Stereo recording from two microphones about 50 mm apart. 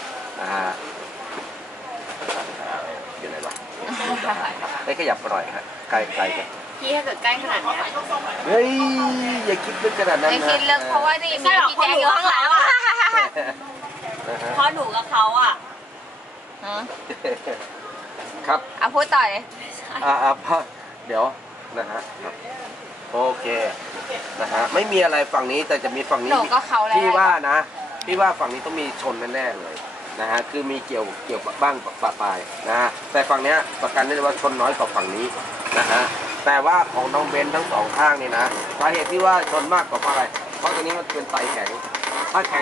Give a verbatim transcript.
อ่าอยู่ไหนวะไอ้ขยับหน่อยฮะไกลไกลกันพี่ถ้าเกิดใกล้ขนาดนี้เฮ้ยอย่าคิดลึกขนาดนั้นนะอย่าคิดลึกเพราะว่านี่มีพี่แจ๊คอยู่ข้างหลังเพราะหนูกับเขาอ่ะครับเอาพูดต่อเลยอ่าอ่าเดี๋ยวนะฮะโอเคนะฮะไม่มีอะไรฝั่งนี้แต่จะมีฝั่งนี้พี่ว่านะพี่ว่าฝั่งนี้ต้องมีชนแน่ๆเลยนะฮะคือมีเกี่ยวเกี่ยวบ้างปะปายนะฮะแต่ฝั่งนี้ประกันได้ว่าชนน้อยกว่าฝั่งนี้นะฮะแต่ว่าของน้องเบนทั้งสองข้างนี่นะสาเหตุที่ว่าชนมากกว่าอะไรเพราะตรงนี้มันเป็นไตแข็งถ้าแข็ง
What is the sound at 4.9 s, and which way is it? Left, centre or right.
Speech, centre.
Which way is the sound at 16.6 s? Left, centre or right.
Centre.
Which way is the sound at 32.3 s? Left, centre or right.
Right.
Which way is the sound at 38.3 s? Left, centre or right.
Right.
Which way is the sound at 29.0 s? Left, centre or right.
Centre.